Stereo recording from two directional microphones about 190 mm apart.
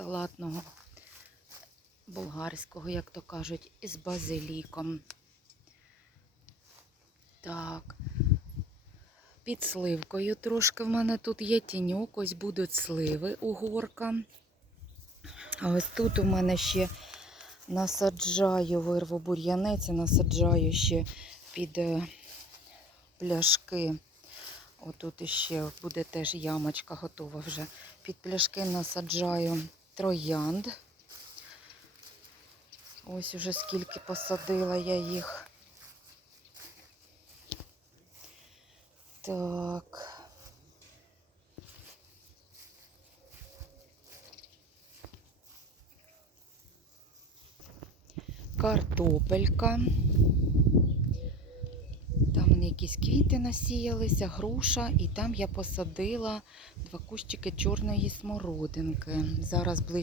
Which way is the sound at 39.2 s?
15° right (ahead or behind).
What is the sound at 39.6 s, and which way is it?
Mantra, 20° right (ahead or behind).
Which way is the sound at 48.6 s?
5° right (ahead or behind).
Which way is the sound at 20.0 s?
Centre (ahead or behind).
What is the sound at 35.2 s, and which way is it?
Speech, 15° left (ahead or behind).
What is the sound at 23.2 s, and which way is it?
Speech, 10° right (ahead or behind).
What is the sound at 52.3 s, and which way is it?
Speech, 5° right (ahead or behind).